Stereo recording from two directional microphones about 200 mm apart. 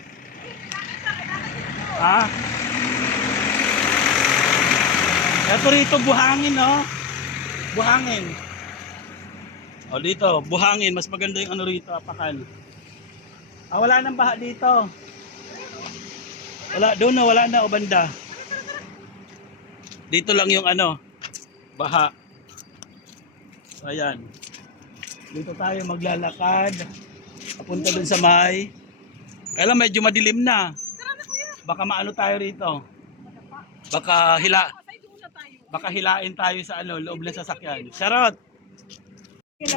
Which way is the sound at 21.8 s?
25° left (ahead or behind).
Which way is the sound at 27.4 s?
30° left (ahead or behind).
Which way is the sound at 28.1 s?
40° left (ahead or behind).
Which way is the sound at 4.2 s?
5° left (ahead or behind).